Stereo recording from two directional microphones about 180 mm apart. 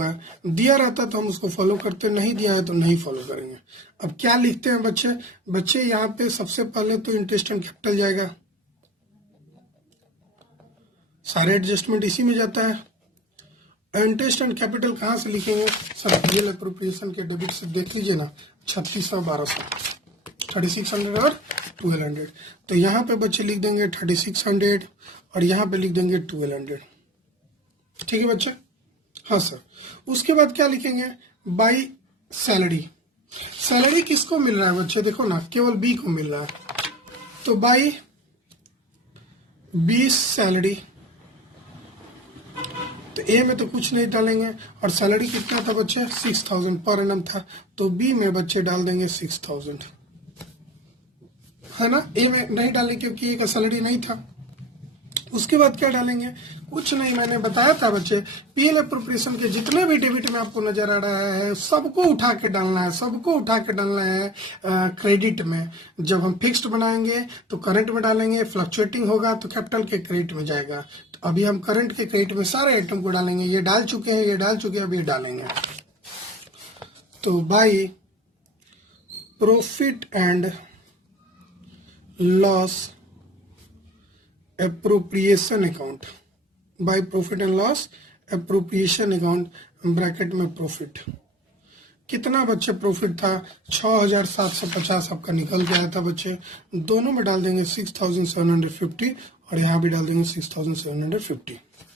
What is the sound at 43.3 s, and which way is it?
Speech, 45° right (ahead or behind).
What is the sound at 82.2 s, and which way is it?
Speech, 45° right (ahead or behind).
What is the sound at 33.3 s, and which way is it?
Speech, 35° right (ahead or behind).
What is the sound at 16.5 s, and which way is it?
Speech, 30° right (ahead or behind).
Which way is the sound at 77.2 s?
45° right (ahead or behind).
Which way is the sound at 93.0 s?
40° right (ahead or behind).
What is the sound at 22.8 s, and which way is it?
Speech, 45° right (ahead or behind).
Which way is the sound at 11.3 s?
45° right (ahead or behind).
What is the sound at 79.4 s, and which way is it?
Speech, 45° right (ahead or behind).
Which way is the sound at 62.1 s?
25° right (ahead or behind).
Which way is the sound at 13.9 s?
45° right (ahead or behind).